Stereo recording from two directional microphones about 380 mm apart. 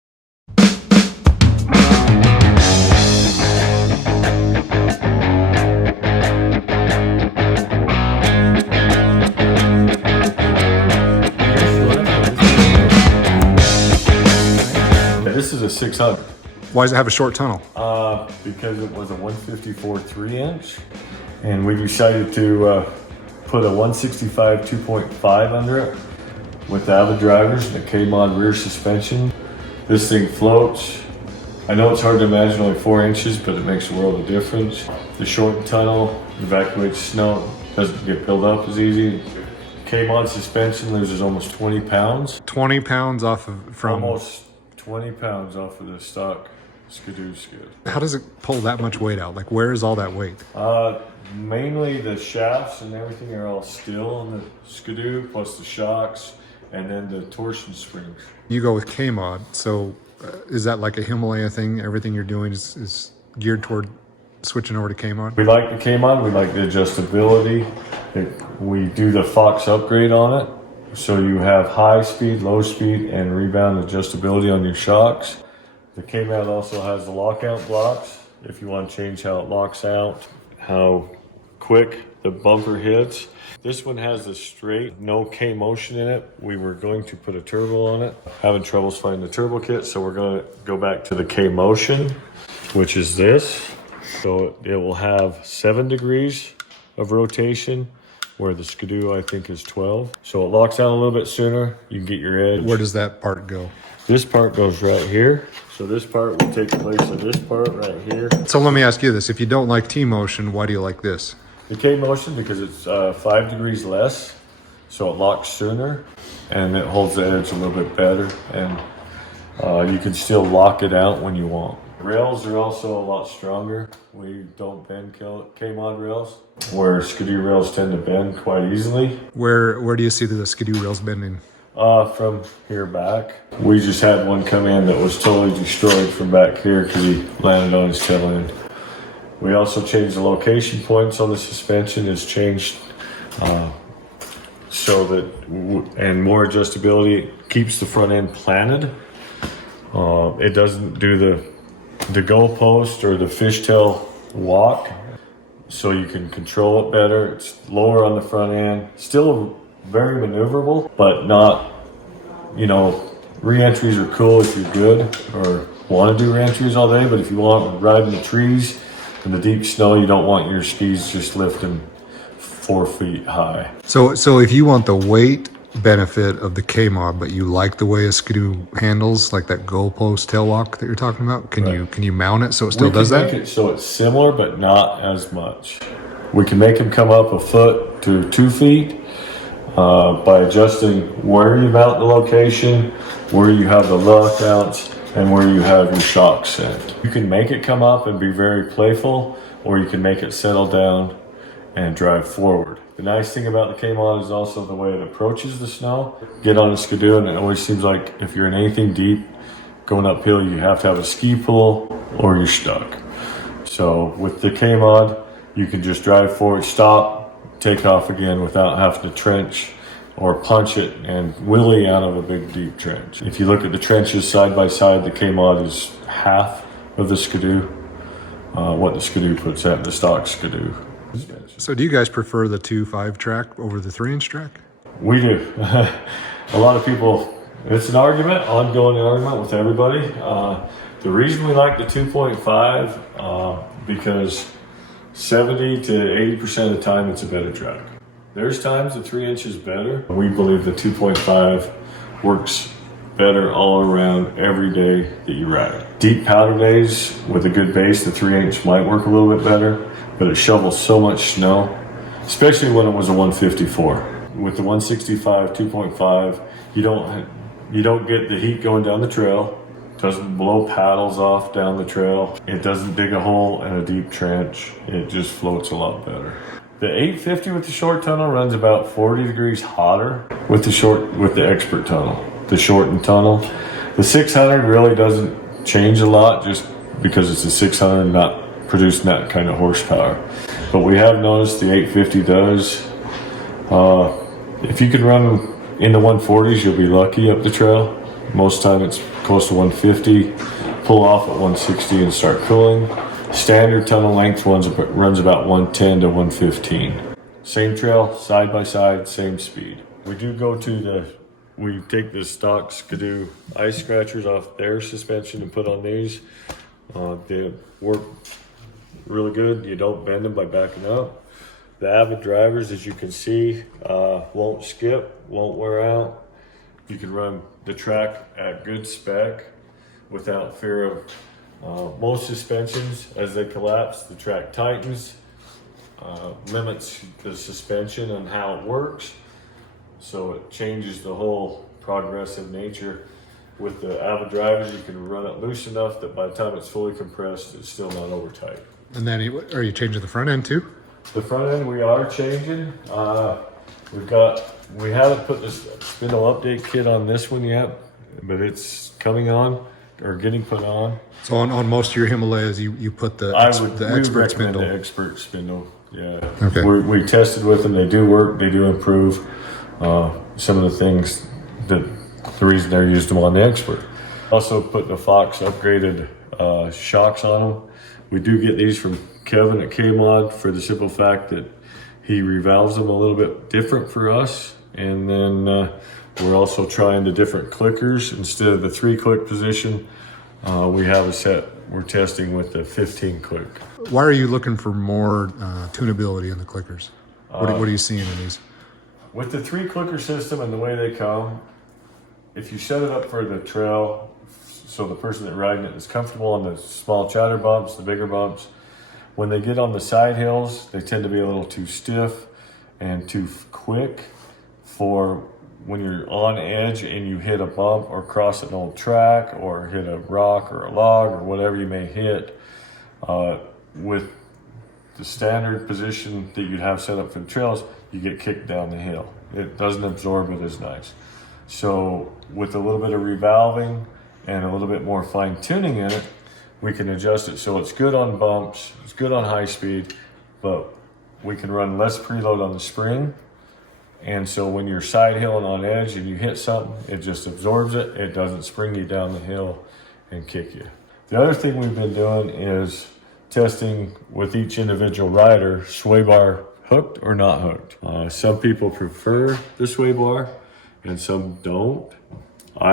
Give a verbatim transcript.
This is a six hundred. Why does it have a short tunnel? Uh, because it was a one fifty-four three inch, and we decided to uh, put a one sixty-five two point five under it with the Avid drivers and the K-Mod rear suspension. This thing floats. I know it's hard to imagine only four inches, but it makes a world of difference. The short tunnel evacuates snow, doesn't get built up as easy. K-Mod suspension loses almost twenty pounds. twenty pounds off of from almost twenty pounds off of the stock Skidoo skid. How does it pull that much weight out? Like, where is all that weight? Uh, mainly the shafts and everything are all steel on the Skidoo, plus the shocks, and then the torsion springs. You go with K-Mod, so uh, is that like a Himalaya thing? Everything you're doing is, is geared toward switching over to K-Mod? We like the K-Mod, we like the adjustability. It, we do the Fox upgrade on it. So you have high speed, low speed, and rebound adjustability on your shocks. The K-Mod also has the lockout blocks. If you want to change how it locks out, how quick the bumper hits. This one has the straight, no K-motion in it. We were going to put a turbo on it. Having troubles finding the turbo kit, so we're going to go back to the K-motion, which is this. So it will have seven degrees of rotation, where the Skidoo I think is twelve. So it locks out a little bit sooner. You can get your edge. Where does that part go? This part goes right here. So this part will take the place of this part right here. So let me ask you this. If you don't like T-motion, why do you like this? The K-motion, because it's uh, five degrees less. So it locks sooner and it holds the edge a little bit better. And uh, you can still lock it out when you want. Rails are also a lot stronger. We don't bend K-Mod rails, where Skidoo rails tend to bend quite easily. Where where do you see the Skidoo rails bending? Uh, from here back. We just had one come in that was totally destroyed from back here because he landed on his tail end. We also changed the location points on the suspension. It's changed uh, so that, w and more adjustability, keeps the front end planted. Uh, it doesn't do the the goalpost or the fishtail walk, so you can control it better. It's lower on the front end, still very maneuverable, but not, you know, re-entries are cool if you're good or want to do re-entries all day, but if you want to ride in the trees in the deep snow, you don't want your skis just lifting four feet high. So, so if you want the weight benefit of the K-Mod, but you like the way a Skidoo handles, like that goalpost tail walk that you're talking about, can right. you can you mount it so it still we does can that? Make it so it's similar, but not as much. We can make them come up a foot to two feet uh, by adjusting where you mount the location, where you have the lockouts, and where you have your shocks set. You can make it come up and be very playful, or you can make it settle down and drive forward. The nice thing about the K-Mod is also the way it approaches the snow. Get on a Skidoo and it always seems like if you're in anything deep, going uphill, you have to have a ski pull or you're stuck. So with the K-Mod, you can just drive forward, stop, take off again without having to trench or punch it and wheelie out of a big deep trench. If you look at the trenches side by side, the K-Mod is half of the Skidoo, uh, what the Skidoo puts out, the stock Skidoo. So do you guys prefer the two five track over the three inch track? We do. A lot of people, it's an argument, ongoing argument with everybody. Uh, the reason we like the two point five, uh, because seventy to eighty percent of the time it's a better track. There's times the three inch is better. We believe the two point five works better all around every day that you ride. Deep powder days with a good base, the three inch might work a little bit better, but it shovels so much snow, especially when it was a one fifty-four. With the one sixty-five two point five, you don't you don't get the heat going down the trail. It doesn't blow paddles off down the trail. It doesn't dig a hole in a deep trench. It just floats a lot better. The eight fifty with the short tunnel runs about forty degrees hotter with the short with the expert tunnel, the shortened tunnel. The six hundred really doesn't change a lot just because it's a six hundred, not producing that kind of horsepower. But we have noticed the eight fifty does. Uh, if you can run into one forties, you'll be lucky up the trail. Most time it's close to one fifty. Pull off at one sixty and start cooling. Standard tunnel length ones runs about one ten to one fifteen. Same trail, side by side, same speed. We do go to the, we take the stock Ski-Doo ice scratchers off their suspension and put on these. Uh, they work really good. You don't bend them by backing up. The Avid drivers, as you can see, uh, won't skip, won't wear out. You can run the track at good spec without fear of uh, most suspensions. As they collapse, the track tightens, uh, limits the suspension and how it works. So it changes the whole progressive nature. With the Avid drivers, you can run it loose enough that by the time it's fully compressed, it's still not over tight. And then are you changing the front end too? The front end we are changing. Uh, we've got, we haven't put this spindle update kit on this one yet, but it's coming on or getting put on. So on, on most of your Himalayas, you, you put the, I would, the expert spindle. The expert spindle, yeah. Okay. We're, we tested with them. They do work. They do improve uh, some of the things that the reason they're used them on the expert. Also put the Fox upgraded uh, shocks on them. We do get these from Kevin at K-Mod for the simple fact that he revalves them a little bit different for us. And then uh, we're also trying the different clickers. Instead of the three click position, uh, we have a set we're testing with the fifteen click. Why are you looking for more uh, tunability in the clickers? What, uh, what are you seeing in these? With the three clicker system and the way they come, if you set it up for the trail, so the person that's riding it is comfortable on the small chatter bumps, the bigger bumps, when they get on the side hills, they tend to be a little too stiff and too quick for when you're on edge and you hit a bump or cross an old track or hit a rock or a log or whatever you may hit. Uh, with the standard position that you'd have set up for the trails, you get kicked down the hill. It doesn't absorb it as nice. So with a little bit of revalving and a little bit more fine tuning in it, we can adjust it so it's good on bumps, it's good on high speed, but we can run less preload on the spring. And so when you're side hilling on edge and you hit something, it just absorbs it. It doesn't spring you down the hill and kick you. The other thing we've been doing is testing with each individual rider, sway bar hooked or not hooked. Uh, some people prefer the sway bar and some don't.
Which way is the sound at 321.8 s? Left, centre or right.
Centre.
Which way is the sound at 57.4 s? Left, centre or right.
Centre.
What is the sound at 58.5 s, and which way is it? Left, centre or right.
Speech, centre.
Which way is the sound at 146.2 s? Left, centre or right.
Left.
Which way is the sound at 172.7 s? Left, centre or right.
Centre.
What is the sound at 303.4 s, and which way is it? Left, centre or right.
Speech, centre.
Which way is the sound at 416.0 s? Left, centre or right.
Left.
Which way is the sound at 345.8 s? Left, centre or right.
Centre.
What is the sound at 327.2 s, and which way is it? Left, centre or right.
Speech, left.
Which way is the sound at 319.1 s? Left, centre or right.
Left.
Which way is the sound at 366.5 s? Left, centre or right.
Centre.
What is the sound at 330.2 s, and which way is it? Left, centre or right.
Speech, left.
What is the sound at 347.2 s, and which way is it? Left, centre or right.
Speech, centre.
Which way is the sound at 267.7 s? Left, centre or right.
Centre.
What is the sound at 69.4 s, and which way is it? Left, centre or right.
Speech, centre.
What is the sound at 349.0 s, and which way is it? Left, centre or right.
Speech, centre.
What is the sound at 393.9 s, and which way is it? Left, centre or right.
Speech, centre.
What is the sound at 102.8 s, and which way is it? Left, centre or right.
Speech, centre.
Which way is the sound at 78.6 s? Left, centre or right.
Centre.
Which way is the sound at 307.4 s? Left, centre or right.
Centre.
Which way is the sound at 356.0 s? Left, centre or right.
Left.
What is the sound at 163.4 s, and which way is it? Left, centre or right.
Speech, centre.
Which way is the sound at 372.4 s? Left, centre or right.
Centre.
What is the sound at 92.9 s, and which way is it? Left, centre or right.
Speech, left.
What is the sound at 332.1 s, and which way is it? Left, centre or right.
Speech, centre.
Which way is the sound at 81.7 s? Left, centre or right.
Left.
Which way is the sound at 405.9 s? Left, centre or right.
Centre.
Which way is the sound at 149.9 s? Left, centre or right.
Left.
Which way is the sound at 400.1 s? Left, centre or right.
Centre.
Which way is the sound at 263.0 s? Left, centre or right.
Centre.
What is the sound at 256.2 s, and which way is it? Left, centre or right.
Speech, centre.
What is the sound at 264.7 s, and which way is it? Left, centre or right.
Speech, centre.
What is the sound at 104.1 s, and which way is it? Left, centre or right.
Speech, centre.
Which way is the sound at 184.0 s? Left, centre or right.
Centre.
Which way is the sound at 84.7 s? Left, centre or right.
Centre.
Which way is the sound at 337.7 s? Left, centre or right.
Centre.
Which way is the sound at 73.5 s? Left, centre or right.
Centre.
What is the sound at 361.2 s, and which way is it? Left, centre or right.
Speech, centre.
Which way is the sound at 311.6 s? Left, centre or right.
Left.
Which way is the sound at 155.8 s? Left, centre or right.
Centre.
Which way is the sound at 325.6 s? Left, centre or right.
Left.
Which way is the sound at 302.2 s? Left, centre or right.
Centre.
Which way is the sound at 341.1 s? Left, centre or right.
Centre.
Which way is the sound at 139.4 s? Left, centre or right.
Centre.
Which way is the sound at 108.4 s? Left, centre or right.
Centre.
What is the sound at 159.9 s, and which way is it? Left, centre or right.
Speech, centre.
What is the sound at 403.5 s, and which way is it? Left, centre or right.
Speech, centre.